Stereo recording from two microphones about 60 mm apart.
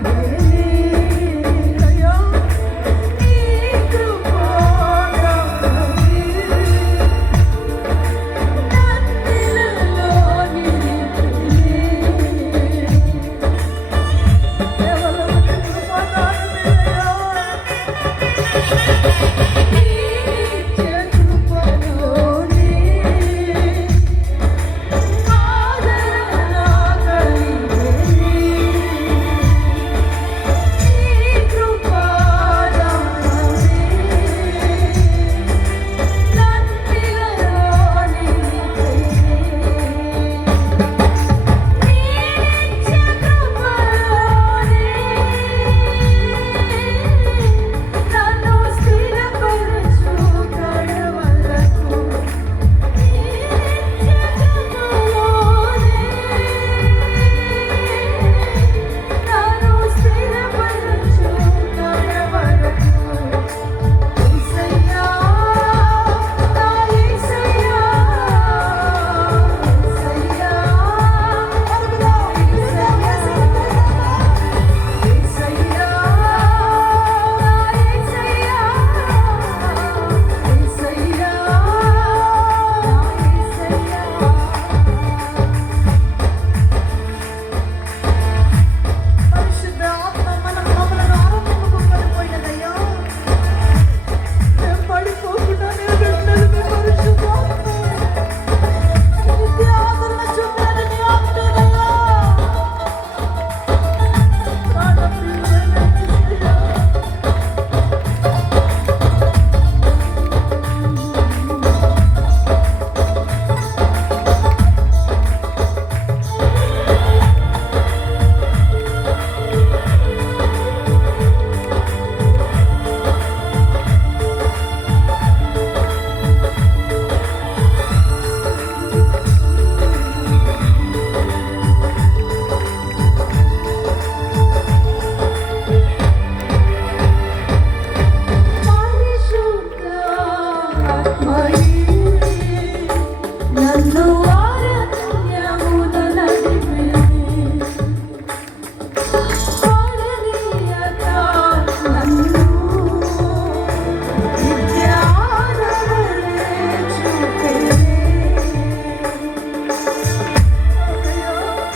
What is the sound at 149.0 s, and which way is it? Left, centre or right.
Music, left.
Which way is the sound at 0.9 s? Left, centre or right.
Left.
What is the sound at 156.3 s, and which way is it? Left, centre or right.
Music, right.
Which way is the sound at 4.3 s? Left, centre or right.
Left.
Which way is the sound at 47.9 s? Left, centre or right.
Left.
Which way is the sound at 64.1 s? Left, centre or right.
Centre.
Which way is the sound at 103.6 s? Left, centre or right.
Left.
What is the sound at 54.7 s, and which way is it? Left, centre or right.
Music, left.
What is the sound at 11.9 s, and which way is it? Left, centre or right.
Music, left.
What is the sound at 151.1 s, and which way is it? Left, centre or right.
Music, left.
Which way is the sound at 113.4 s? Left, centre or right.
Left.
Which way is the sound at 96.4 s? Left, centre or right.
Right.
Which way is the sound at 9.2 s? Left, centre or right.
Left.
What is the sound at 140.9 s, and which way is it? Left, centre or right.
Music, centre.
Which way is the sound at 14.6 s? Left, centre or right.
Left.